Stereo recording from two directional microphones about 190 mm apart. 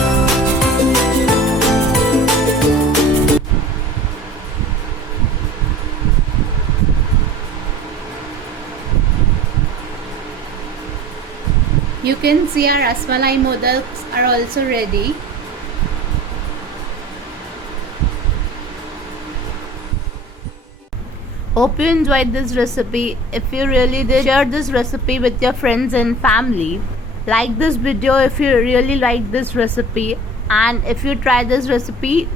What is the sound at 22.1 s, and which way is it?
A woman's voice, centre (ahead or behind).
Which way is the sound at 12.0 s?
55° right (ahead or behind).